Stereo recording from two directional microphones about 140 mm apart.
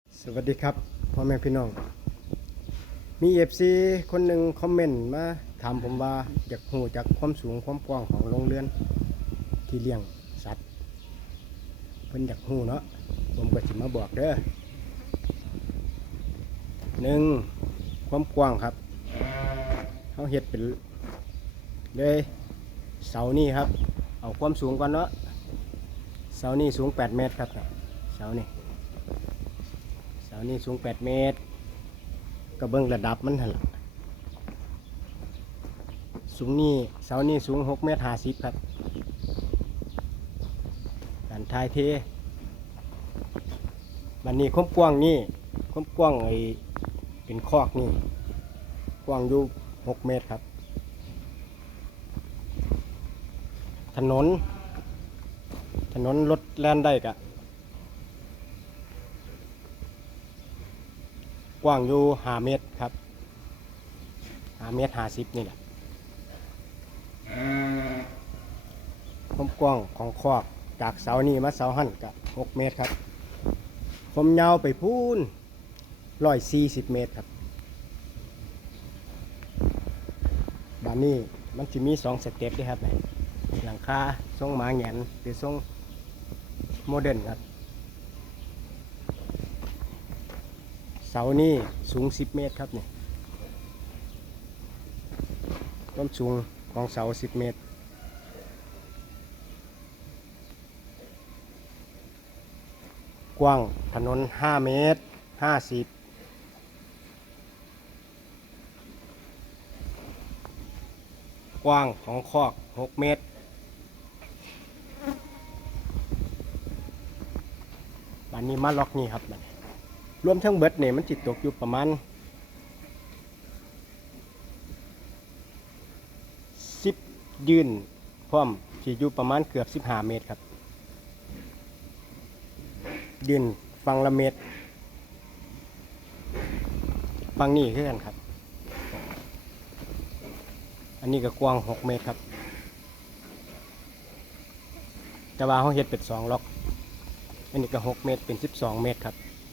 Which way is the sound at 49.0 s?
25° left (ahead or behind).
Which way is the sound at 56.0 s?
5° left (ahead or behind).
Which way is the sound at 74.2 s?
25° left (ahead or behind).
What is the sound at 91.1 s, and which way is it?
Speech, 15° left (ahead or behind).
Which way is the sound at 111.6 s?
55° left (ahead or behind).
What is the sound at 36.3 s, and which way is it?
Speech, 20° left (ahead or behind).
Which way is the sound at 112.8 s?
40° left (ahead or behind).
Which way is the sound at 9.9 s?
20° left (ahead or behind).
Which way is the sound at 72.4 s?
35° left (ahead or behind).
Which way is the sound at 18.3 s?
15° left (ahead or behind).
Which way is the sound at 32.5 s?
25° left (ahead or behind).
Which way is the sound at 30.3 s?
10° left (ahead or behind).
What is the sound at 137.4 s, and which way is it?
Speech, 5° left (ahead or behind).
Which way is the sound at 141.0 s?
5° left (ahead or behind).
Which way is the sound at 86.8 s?
15° left (ahead or behind).